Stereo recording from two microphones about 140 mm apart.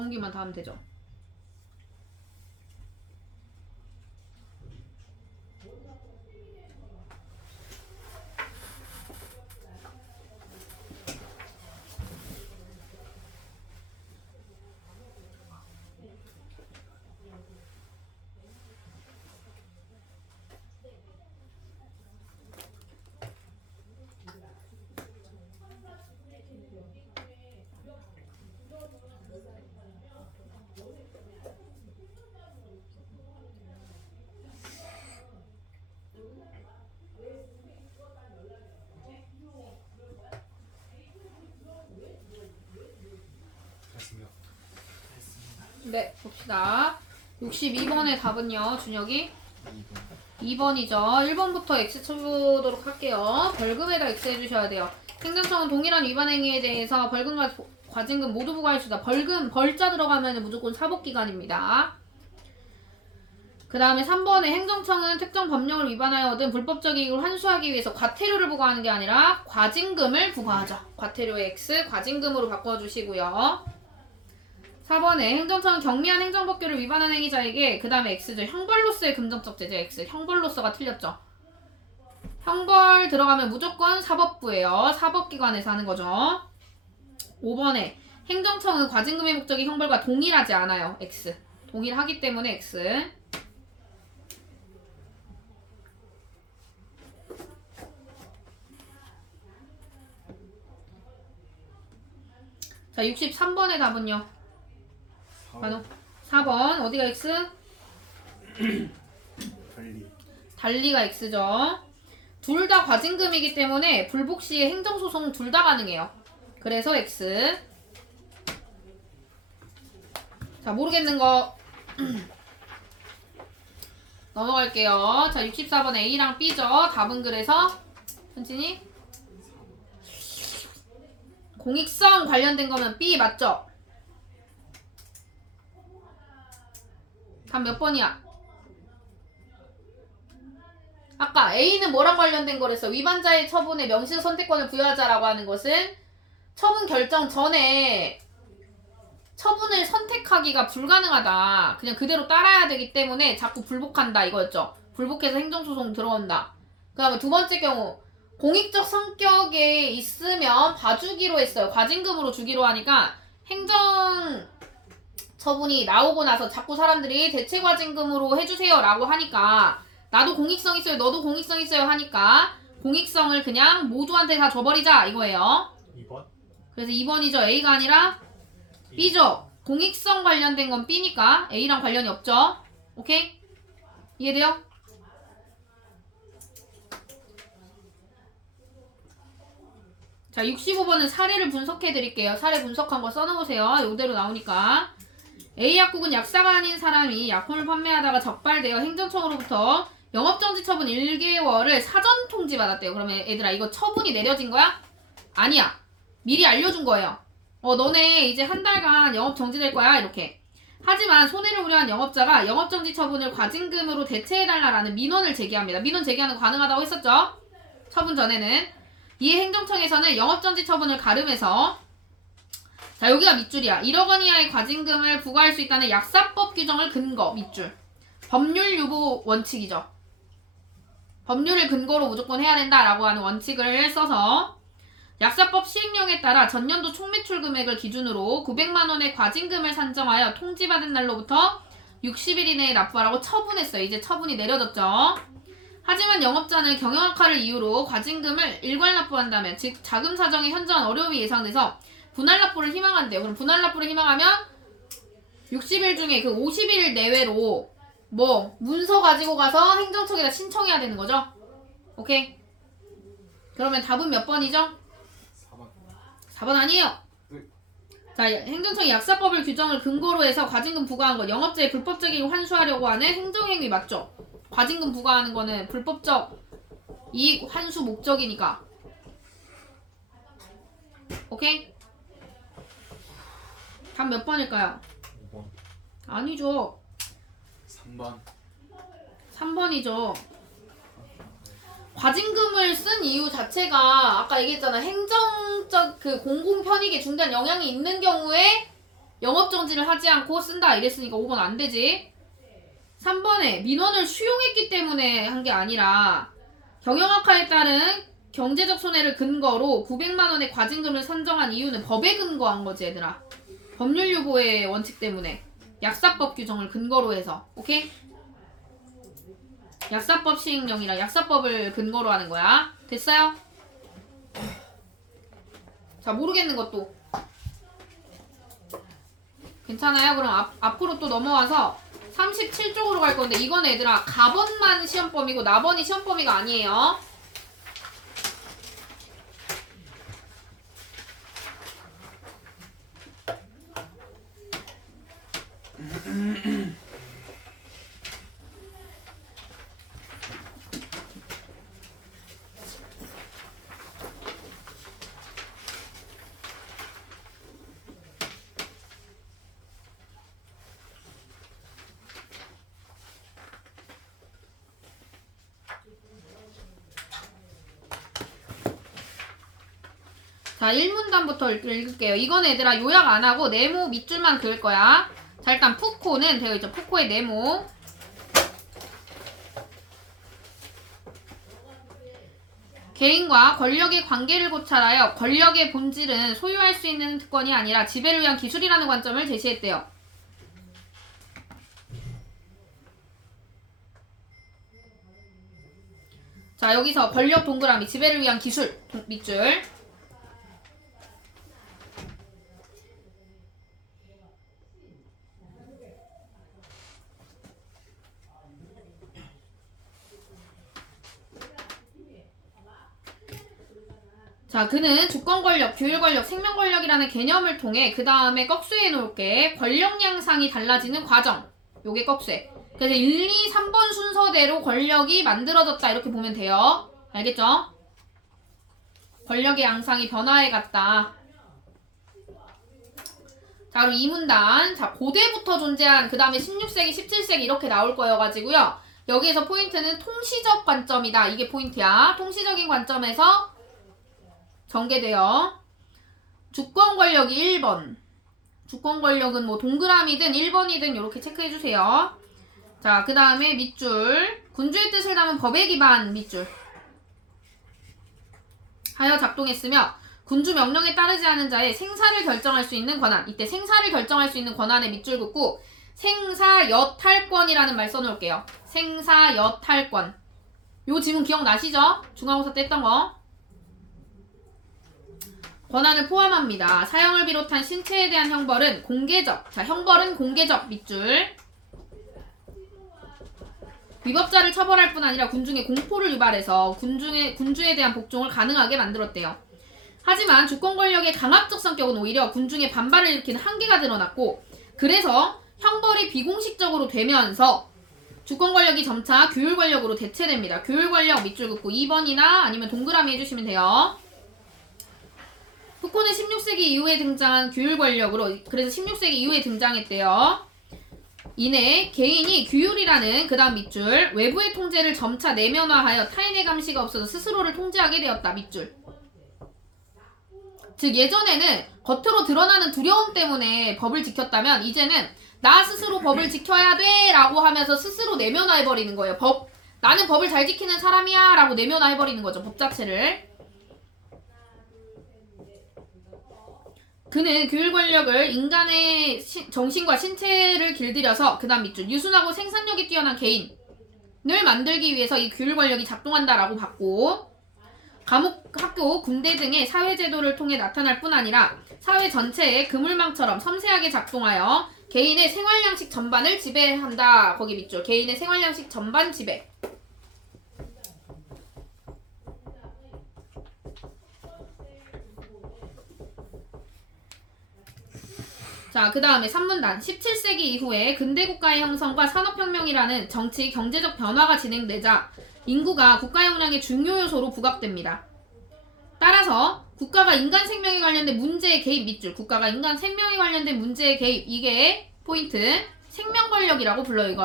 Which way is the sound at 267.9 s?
40° right (ahead or behind).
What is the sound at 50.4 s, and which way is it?
A woman's voice, 40° right (ahead or behind).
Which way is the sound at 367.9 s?
25° right (ahead or behind).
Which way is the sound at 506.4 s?
40° right (ahead or behind).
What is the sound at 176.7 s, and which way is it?
A woman's voice, 40° right (ahead or behind).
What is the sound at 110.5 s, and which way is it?
A woman's voice, 35° right (ahead or behind).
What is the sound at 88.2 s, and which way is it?
A woman's voice, 40° right (ahead or behind).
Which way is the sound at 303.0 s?
45° right (ahead or behind).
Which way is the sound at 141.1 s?
35° right (ahead or behind).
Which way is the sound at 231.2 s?
40° right (ahead or behind).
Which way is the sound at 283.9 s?
40° right (ahead or behind).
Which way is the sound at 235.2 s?
40° right (ahead or behind).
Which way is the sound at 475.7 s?
40° right (ahead or behind).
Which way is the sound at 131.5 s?
35° right (ahead or behind).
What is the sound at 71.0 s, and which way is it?
A woman's voice, 35° right (ahead or behind).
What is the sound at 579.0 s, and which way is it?
A woman's voice, 40° right (ahead or behind).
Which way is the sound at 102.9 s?
40° right (ahead or behind).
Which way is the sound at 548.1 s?
40° right (ahead or behind).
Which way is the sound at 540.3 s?
40° right (ahead or behind).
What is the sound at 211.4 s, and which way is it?
A woman's voice, 40° right (ahead or behind).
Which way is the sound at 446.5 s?
40° right (ahead or behind).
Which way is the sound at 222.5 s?
40° right (ahead or behind).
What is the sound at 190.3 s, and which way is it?
A woman's voice, 40° right (ahead or behind).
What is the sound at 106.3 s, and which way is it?
A woman's voice, 40° right (ahead or behind).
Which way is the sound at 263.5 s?
40° right (ahead or behind).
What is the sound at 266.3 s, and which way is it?
A woman's voice, 40° right (ahead or behind).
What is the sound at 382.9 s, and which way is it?
A woman's voice, 35° right (ahead or behind).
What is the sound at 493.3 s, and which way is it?
Speech, 40° right (ahead or behind).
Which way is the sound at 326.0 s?
35° right (ahead or behind).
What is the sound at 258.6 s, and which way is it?
A woman's voice, 30° right (ahead or behind).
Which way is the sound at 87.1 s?
40° right (ahead or behind).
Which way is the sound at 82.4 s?
40° right (ahead or behind).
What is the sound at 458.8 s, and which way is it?
A woman's voice, 35° right (ahead or behind).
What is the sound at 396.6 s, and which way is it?
A woman's voice, 40° right (ahead or behind).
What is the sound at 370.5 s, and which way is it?
A woman's voice, 35° right (ahead or behind).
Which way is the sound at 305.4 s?
45° right (ahead or behind).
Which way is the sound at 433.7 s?
35° right (ahead or behind).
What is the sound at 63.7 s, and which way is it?
A woman's voice, 40° right (ahead or behind).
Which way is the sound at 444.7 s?
40° right (ahead or behind).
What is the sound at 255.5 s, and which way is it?
Speech, 40° right (ahead or behind).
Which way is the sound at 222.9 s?
40° right (ahead or behind).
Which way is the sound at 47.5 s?
40° right (ahead or behind).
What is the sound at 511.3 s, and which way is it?
Speech, 40° right (ahead or behind).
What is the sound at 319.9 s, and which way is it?
A woman's voice, 45° right (ahead or behind).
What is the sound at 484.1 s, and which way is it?
Speech, 40° right (ahead or behind).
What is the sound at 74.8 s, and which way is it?
A woman's voice, 40° right (ahead or behind).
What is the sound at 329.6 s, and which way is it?
Speech, 35° right (ahead or behind).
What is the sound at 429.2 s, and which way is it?
A woman's voice, 40° right (ahead or behind).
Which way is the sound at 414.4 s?
40° right (ahead or behind).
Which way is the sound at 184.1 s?
40° right (ahead or behind).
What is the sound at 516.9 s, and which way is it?
Speech, 40° right (ahead or behind).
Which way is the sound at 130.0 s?
40° right (ahead or behind).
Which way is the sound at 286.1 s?
40° right (ahead or behind).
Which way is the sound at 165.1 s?
30° right (ahead or behind).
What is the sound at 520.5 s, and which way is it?
Speech, 35° right (ahead or behind).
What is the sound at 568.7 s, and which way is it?
A woman's voice, 40° right (ahead or behind).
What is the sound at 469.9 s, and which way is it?
Speech, 40° right (ahead or behind).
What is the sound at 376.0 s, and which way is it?
A woman's voice, 35° right (ahead or behind).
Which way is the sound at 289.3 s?
45° right (ahead or behind).